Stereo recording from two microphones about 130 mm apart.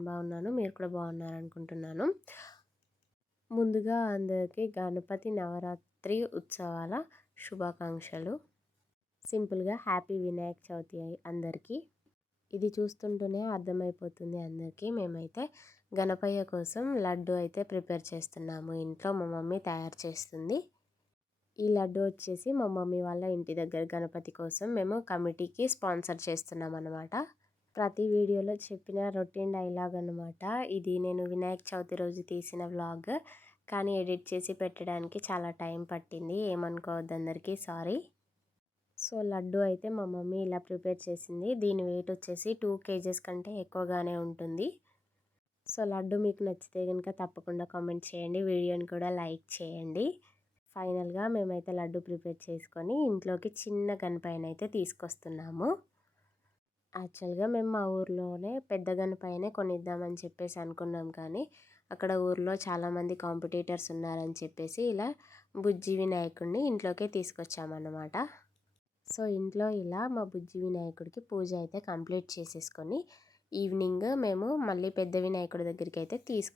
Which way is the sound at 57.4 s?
15° left (ahead or behind).